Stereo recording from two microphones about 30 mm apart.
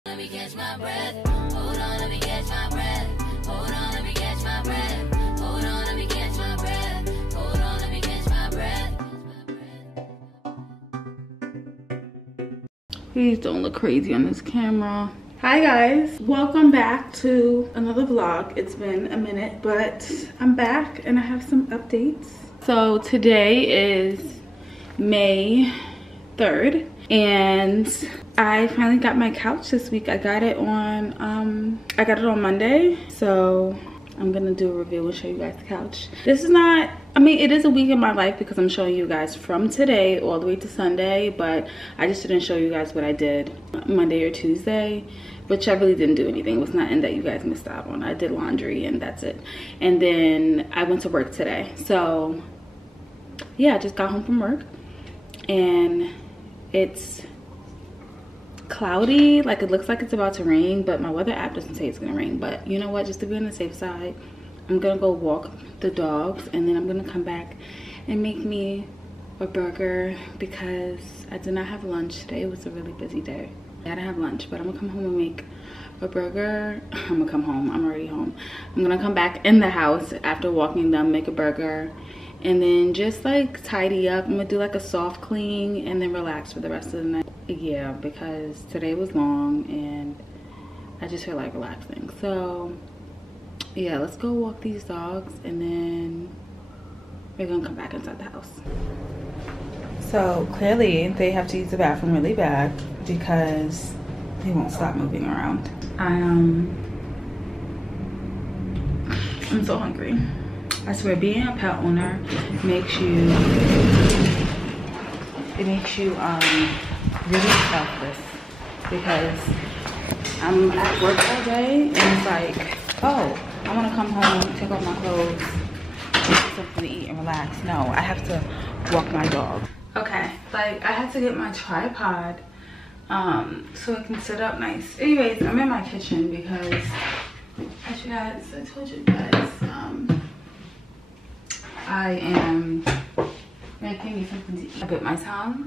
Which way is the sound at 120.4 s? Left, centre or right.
Centre.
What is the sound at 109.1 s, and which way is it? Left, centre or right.
Speech, centre.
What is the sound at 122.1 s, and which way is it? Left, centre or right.
Speech, centre.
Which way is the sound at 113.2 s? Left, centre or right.
Centre.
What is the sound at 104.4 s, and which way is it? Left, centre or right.
Speech, centre.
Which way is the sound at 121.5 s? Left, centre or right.
Right.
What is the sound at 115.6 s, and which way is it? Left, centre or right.
Speech, centre.